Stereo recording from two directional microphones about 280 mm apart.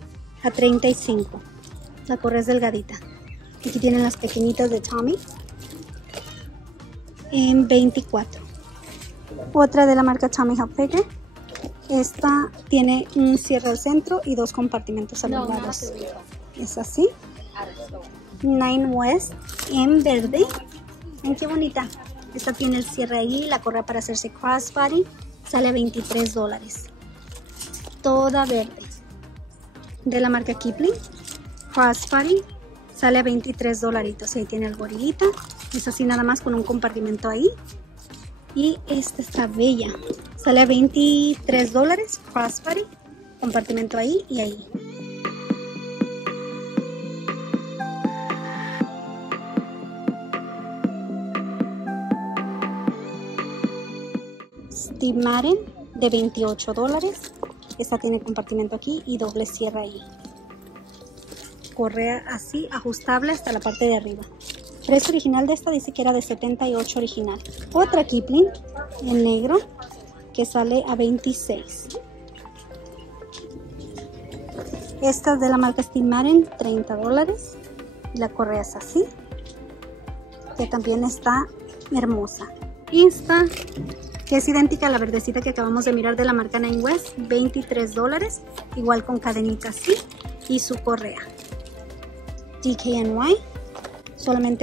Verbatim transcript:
a treinta y cinco. La correa es delgadita. Aquí tienen las pequeñitas de Tommy en veinticuatro. Otra de la marca Tommy Hilfiger. Esta tiene un cierre al centro y dos compartimentos alargados. Es así. Nine West en verde. Ven qué bonita. Esta tiene el cierre ahí, la correa para hacerse crossbody. Sale a veintitrés dólares. Toda verde. De la marca Kipling. Crossbody. Sale a veintitrés dolaritos. Ahí tiene el gorillita. Es así nada más con un compartimento ahí. Y esta está bella. Sale a veintitrés dólares. Crossbody. Compartimento ahí y ahí. Steve Madden de veintiocho dólares. Esta tiene compartimento aquí y doble cierre ahí. Correa así, ajustable hasta la parte de arriba. Precio original de esta dice que era de setenta y ocho original. Otra Kipling en negro que sale a veintiséis. Esta es de la marca Steve Madden, treinta dólares. Y la correa es así, que también está hermosa. Esta que es idéntica a la verdecita que acabamos de mirar de la marca Nine West, veintitrés dólares, igual con cadenita así y su correa. D K N Y, solamente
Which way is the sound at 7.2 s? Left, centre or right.
Centre.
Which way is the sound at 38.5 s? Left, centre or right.
Centre.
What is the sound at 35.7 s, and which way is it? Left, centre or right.
A woman's voice, centre.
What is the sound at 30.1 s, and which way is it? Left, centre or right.
A woman's voice, centre.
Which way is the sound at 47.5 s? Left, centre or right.
Centre.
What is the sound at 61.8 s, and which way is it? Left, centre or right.
A child's voice, centre.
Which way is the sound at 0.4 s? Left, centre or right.
Centre.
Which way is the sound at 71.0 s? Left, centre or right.
Centre.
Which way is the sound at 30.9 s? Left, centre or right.
Centre.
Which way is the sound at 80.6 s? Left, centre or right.
Centre.